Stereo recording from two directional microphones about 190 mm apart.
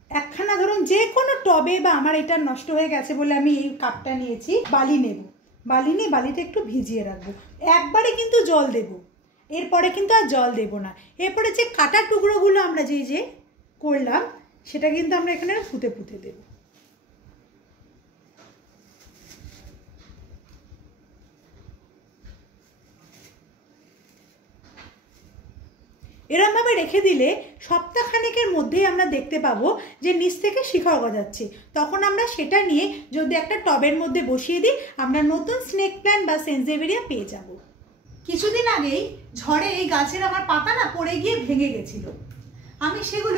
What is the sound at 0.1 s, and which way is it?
A woman's voice, 40° left (ahead or behind).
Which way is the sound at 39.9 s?
5° right (ahead or behind).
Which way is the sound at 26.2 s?
40° left (ahead or behind).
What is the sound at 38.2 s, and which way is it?
A woman's voice, 5° right (ahead or behind).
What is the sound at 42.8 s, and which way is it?
A woman's voice, 10° right (ahead or behind).